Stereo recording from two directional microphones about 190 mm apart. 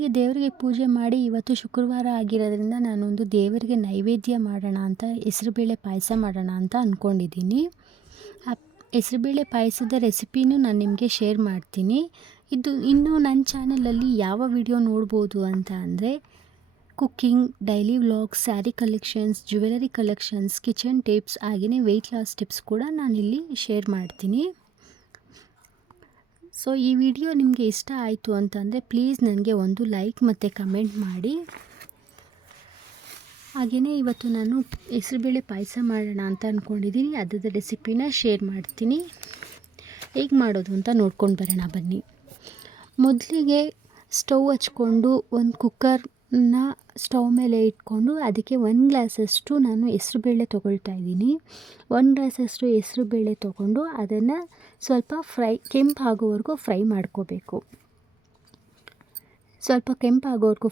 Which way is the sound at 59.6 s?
5° right (ahead or behind).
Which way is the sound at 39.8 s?
15° right (ahead or behind).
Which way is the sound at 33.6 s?
25° right (ahead or behind).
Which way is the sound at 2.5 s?
15° right (ahead or behind).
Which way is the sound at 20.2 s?
30° right (ahead or behind).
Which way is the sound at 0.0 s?
30° right (ahead or behind).